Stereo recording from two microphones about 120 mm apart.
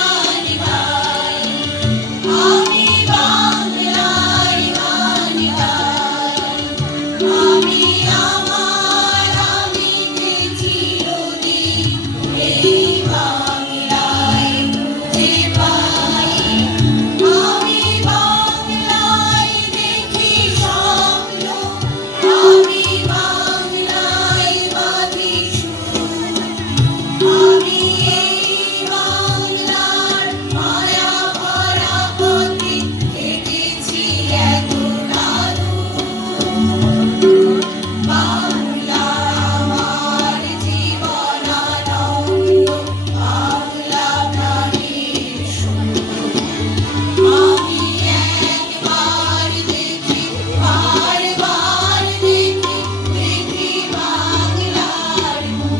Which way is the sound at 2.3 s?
30° left (ahead or behind).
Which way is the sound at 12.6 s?
30° left (ahead or behind).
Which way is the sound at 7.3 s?
30° left (ahead or behind).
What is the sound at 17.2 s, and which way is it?
Music, 30° left (ahead or behind).